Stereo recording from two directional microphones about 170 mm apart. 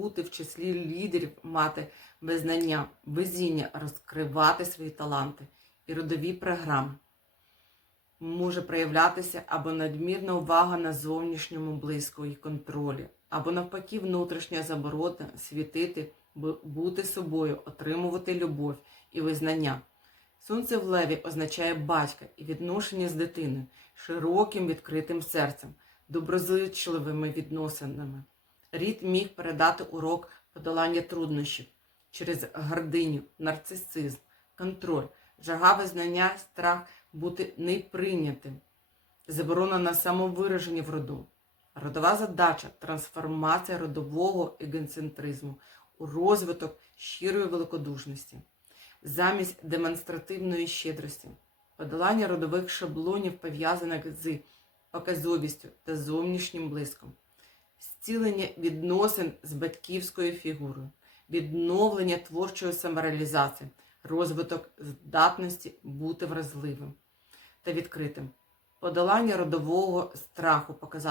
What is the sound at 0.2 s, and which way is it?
Speech, 15° right (ahead or behind).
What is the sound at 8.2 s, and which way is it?
Speech, 20° right (ahead or behind).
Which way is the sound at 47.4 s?
15° right (ahead or behind).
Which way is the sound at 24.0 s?
15° right (ahead or behind).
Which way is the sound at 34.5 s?
15° right (ahead or behind).